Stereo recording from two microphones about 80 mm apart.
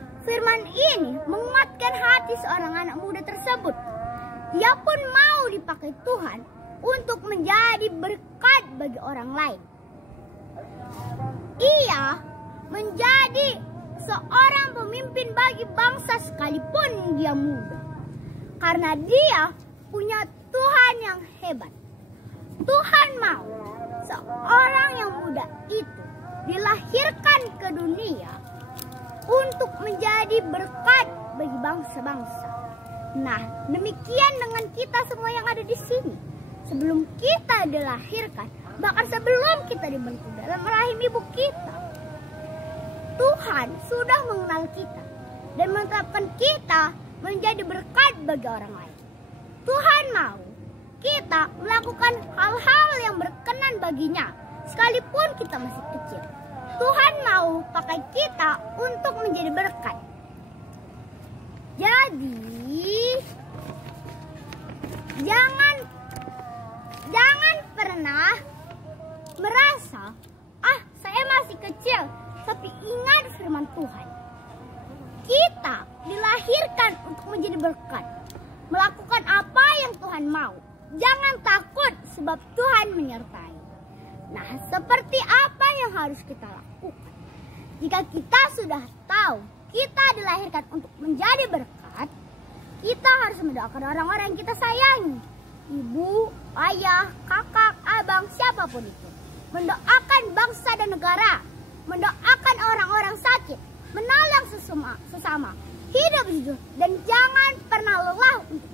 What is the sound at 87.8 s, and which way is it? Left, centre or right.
A child's voice, right.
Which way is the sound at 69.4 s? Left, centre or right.
Right.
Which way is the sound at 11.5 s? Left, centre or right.
Right.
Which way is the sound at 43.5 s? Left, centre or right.
Right.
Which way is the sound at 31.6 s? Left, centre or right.
Right.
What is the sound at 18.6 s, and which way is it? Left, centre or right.
A child's voice, right.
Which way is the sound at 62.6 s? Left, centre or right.
Right.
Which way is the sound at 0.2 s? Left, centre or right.
Right.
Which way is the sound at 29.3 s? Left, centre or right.
Right.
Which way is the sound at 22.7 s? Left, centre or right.
Right.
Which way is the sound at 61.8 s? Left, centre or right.
Right.